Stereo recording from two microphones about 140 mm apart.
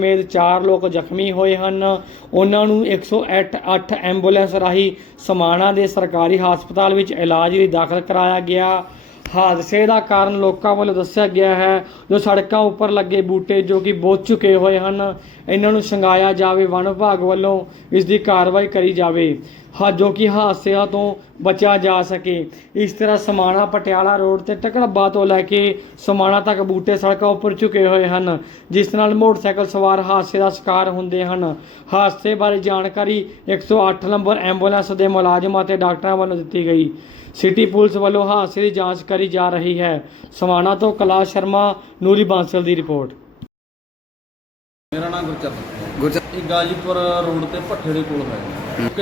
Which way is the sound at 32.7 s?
50° left (ahead or behind).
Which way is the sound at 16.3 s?
45° left (ahead or behind).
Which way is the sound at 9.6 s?
45° left (ahead or behind).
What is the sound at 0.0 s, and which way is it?
A man's voice, 55° left (ahead or behind).